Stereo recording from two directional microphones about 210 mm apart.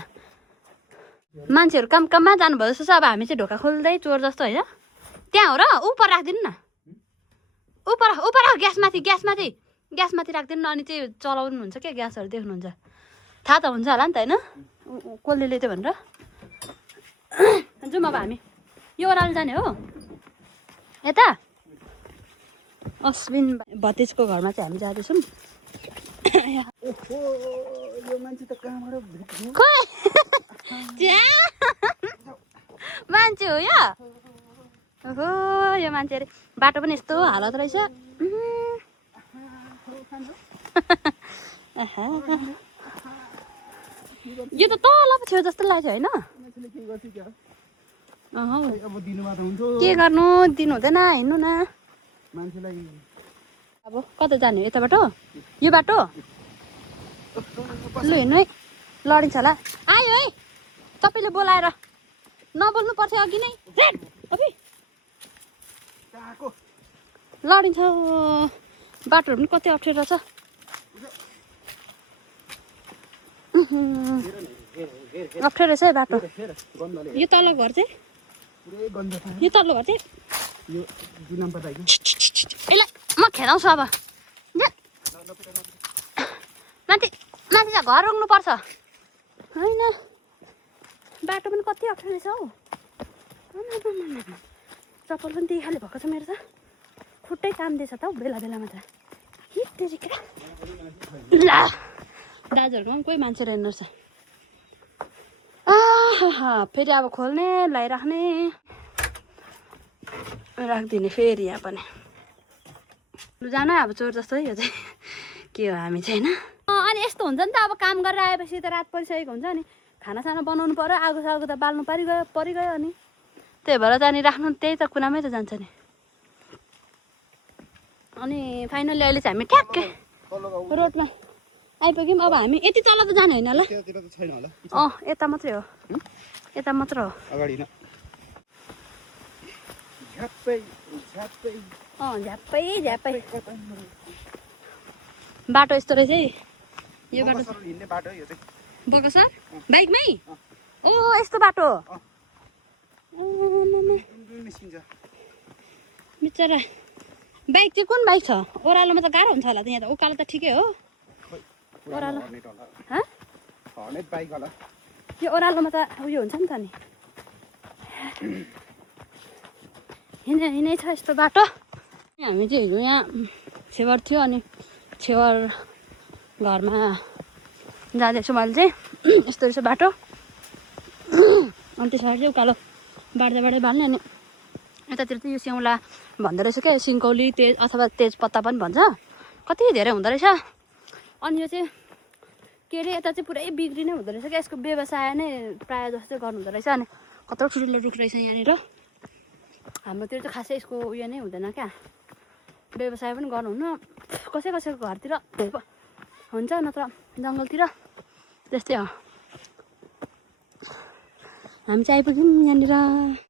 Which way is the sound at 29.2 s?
Centre (ahead or behind).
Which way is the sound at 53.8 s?
25° right (ahead or behind).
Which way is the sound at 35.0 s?
15° right (ahead or behind).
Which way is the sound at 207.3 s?
30° left (ahead or behind).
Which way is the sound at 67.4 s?
15° right (ahead or behind).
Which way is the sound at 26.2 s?
35° right (ahead or behind).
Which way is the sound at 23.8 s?
30° right (ahead or behind).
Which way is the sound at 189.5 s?
5° right (ahead or behind).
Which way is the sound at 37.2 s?
25° right (ahead or behind).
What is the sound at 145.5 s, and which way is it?
A woman's voice, 10° right (ahead or behind).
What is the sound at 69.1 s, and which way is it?
Speech, 20° right (ahead or behind).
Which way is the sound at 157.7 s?
20° right (ahead or behind).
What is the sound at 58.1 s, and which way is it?
Speech, 20° right (ahead or behind).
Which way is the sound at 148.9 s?
45° right (ahead or behind).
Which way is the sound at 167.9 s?
10° left (ahead or behind).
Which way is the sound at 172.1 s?
25° right (ahead or behind).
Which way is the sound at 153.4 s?
35° right (ahead or behind).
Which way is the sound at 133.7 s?
40° right (ahead or behind).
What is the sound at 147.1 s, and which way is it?
Speech, 40° right (ahead or behind).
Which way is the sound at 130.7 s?
25° right (ahead or behind).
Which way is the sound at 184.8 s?
Centre (ahead or behind).